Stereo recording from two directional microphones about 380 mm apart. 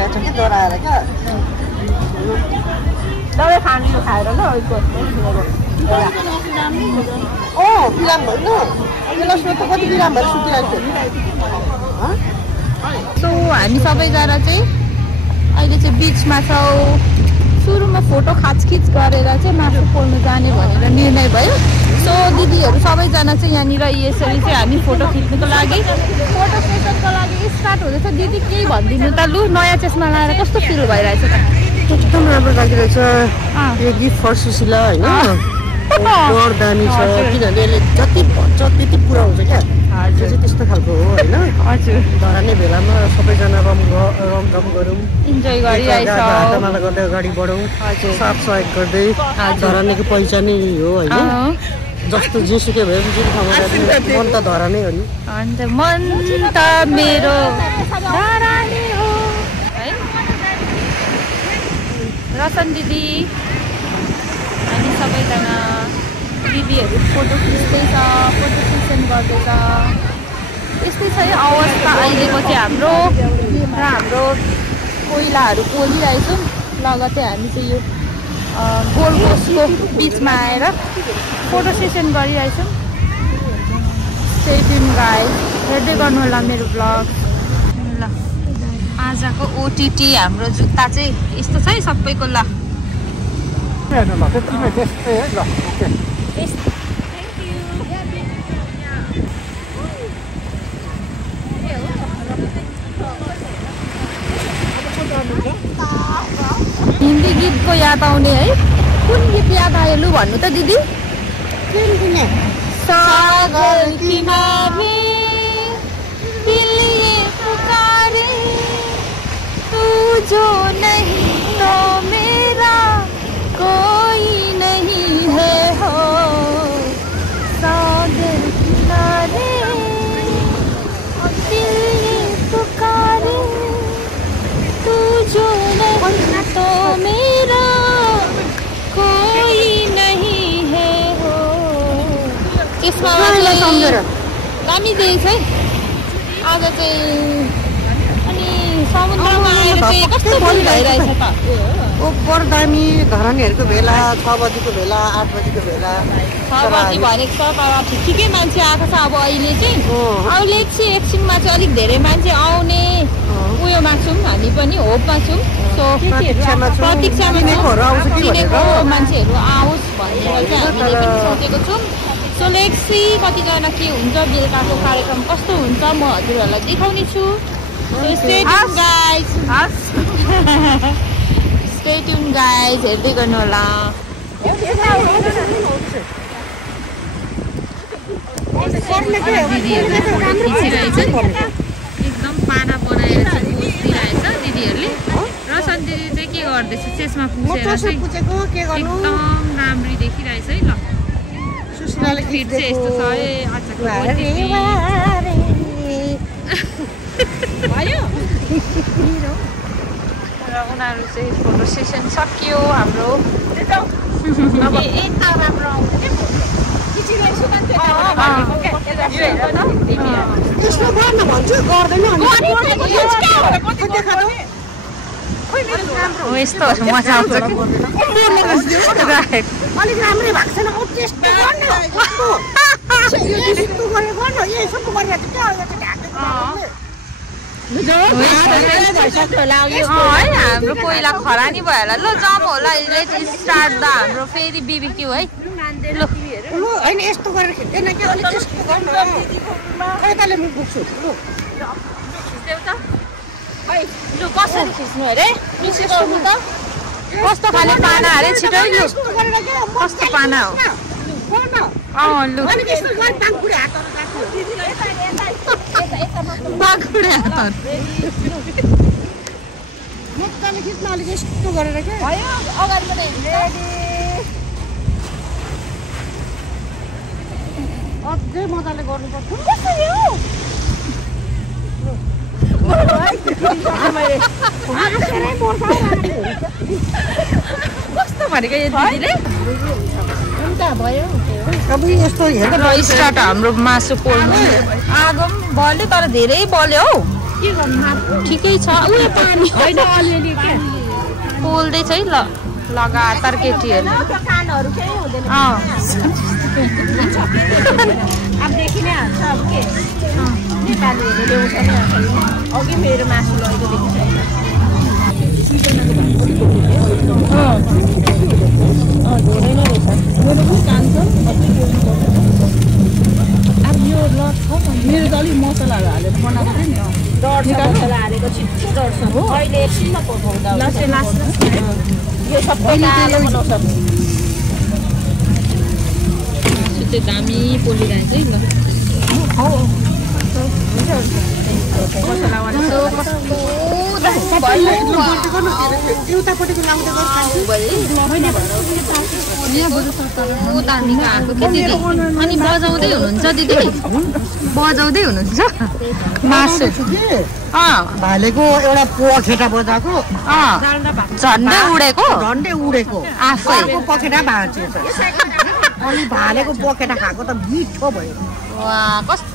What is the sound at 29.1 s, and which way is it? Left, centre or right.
Speech, centre.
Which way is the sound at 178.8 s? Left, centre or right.
Centre.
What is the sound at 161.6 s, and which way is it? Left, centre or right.
Vehicle, centre.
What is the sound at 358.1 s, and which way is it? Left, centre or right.
Speech, centre.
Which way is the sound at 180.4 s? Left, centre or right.
Centre.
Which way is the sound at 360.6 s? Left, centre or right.
Centre.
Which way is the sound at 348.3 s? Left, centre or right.
Centre.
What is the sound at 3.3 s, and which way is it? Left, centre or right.
Speech, centre.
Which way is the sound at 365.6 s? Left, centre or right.
Centre.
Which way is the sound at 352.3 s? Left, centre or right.
Centre.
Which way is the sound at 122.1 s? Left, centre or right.
Centre.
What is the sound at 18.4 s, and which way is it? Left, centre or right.
Speech, centre.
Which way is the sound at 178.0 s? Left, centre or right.
Centre.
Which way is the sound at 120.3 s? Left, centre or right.
Centre.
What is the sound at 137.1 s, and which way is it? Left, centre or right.
Child singing, centre.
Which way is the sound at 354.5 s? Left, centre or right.
Centre.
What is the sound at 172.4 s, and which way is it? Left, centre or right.
Speech, centre.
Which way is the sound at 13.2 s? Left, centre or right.
Centre.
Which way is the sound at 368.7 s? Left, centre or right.
Centre.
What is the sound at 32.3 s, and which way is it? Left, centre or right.
Speech, centre.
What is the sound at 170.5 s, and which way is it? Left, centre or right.
Speech, centre.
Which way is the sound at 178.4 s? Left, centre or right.
Centre.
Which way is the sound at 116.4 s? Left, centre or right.
Centre.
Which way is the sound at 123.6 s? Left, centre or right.
Centre.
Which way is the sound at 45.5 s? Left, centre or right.
Centre.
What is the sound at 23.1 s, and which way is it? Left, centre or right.
Speech, centre.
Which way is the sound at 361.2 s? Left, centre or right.
Centre.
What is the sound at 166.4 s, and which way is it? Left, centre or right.
Speech, centre.